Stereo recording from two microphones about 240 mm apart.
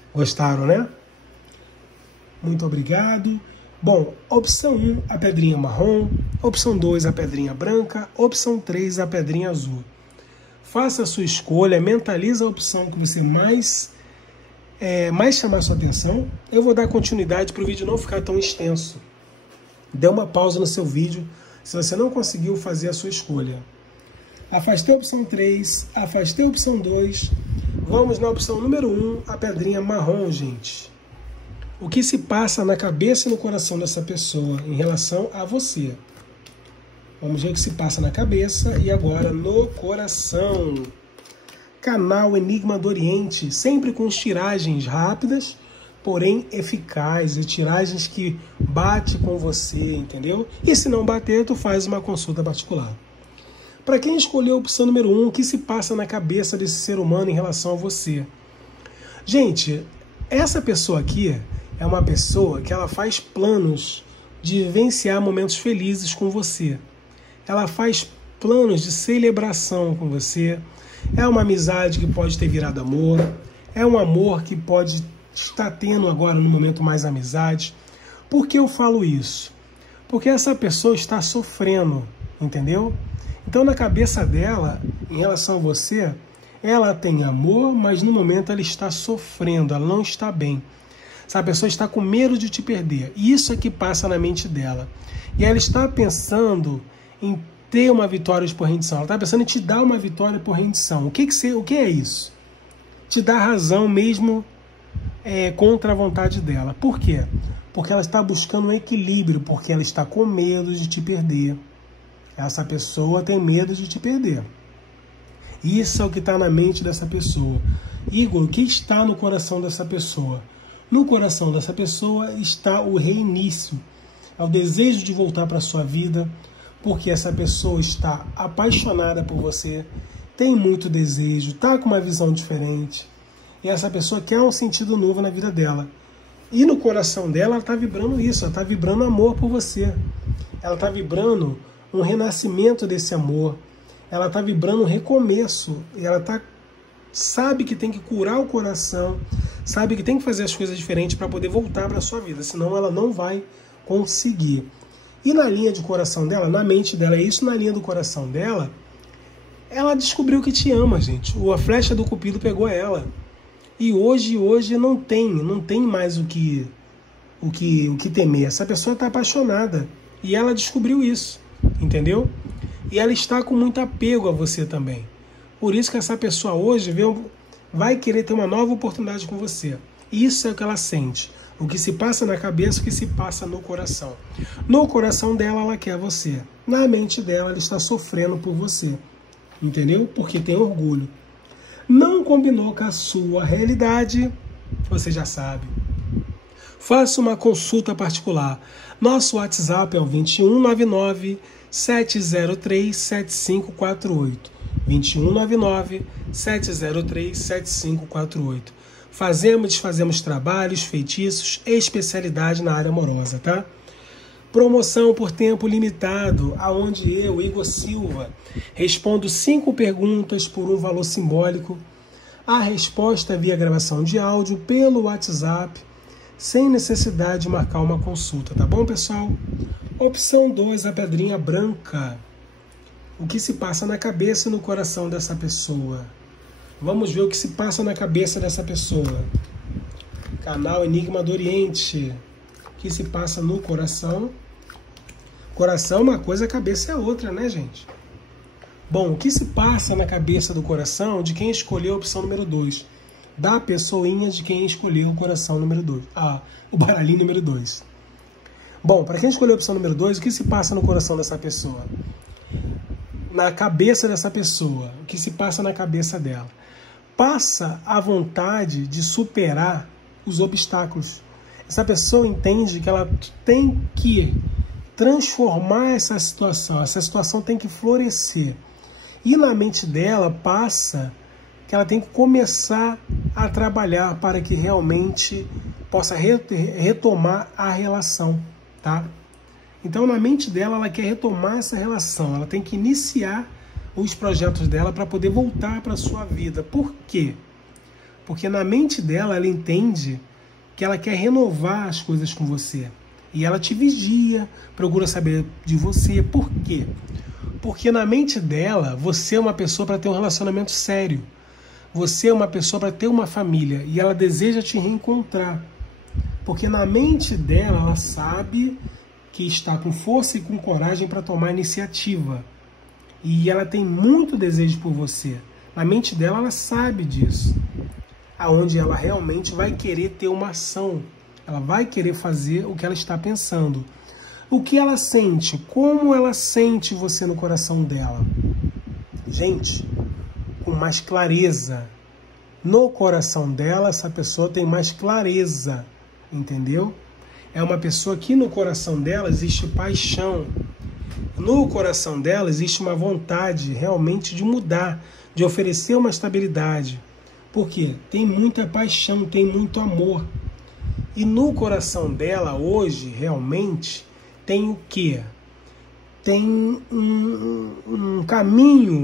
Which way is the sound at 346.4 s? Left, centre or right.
Centre.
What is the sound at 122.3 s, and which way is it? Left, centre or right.
Speech, centre.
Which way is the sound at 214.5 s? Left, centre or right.
Centre.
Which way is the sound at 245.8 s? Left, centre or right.
Centre.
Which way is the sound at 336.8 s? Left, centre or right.
Centre.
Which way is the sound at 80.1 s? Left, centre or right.
Left.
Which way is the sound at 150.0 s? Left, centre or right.
Centre.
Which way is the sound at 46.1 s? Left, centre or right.
Centre.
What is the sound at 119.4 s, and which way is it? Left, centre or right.
Speech, centre.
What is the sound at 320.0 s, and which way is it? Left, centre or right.
Speech, left.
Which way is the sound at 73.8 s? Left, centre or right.
Centre.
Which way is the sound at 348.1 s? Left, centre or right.
Centre.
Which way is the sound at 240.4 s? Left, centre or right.
Centre.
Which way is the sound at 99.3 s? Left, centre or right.
Centre.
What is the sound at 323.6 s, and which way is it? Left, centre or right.
A man's voice, centre.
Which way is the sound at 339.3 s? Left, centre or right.
Centre.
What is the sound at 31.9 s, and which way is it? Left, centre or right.
Speech, centre.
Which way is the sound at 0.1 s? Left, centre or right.
Centre.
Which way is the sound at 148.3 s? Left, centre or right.
Centre.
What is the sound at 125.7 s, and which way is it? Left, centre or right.
Speech, centre.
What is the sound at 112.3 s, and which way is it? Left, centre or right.
Speech, centre.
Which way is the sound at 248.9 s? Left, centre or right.
Centre.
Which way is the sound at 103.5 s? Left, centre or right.
Centre.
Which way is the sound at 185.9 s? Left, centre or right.
Centre.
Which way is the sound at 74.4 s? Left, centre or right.
Centre.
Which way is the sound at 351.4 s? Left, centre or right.
Centre.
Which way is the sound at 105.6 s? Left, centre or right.
Left.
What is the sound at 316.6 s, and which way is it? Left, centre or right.
Speech, centre.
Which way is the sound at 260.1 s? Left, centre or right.
Centre.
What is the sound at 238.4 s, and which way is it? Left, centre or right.
Speech, left.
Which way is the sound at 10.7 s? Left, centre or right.
Centre.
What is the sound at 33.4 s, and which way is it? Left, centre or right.
Speech, left.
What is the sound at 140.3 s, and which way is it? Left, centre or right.
A man's voice, centre.